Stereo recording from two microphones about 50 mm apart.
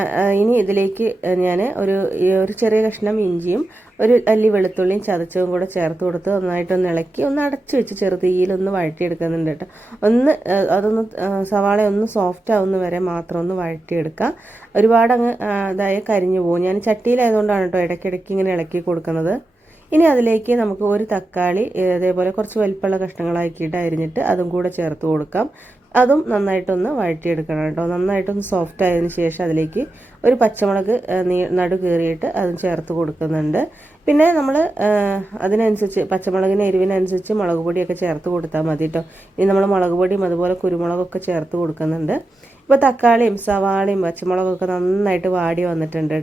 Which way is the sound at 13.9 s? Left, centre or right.
Right.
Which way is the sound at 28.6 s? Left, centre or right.
Right.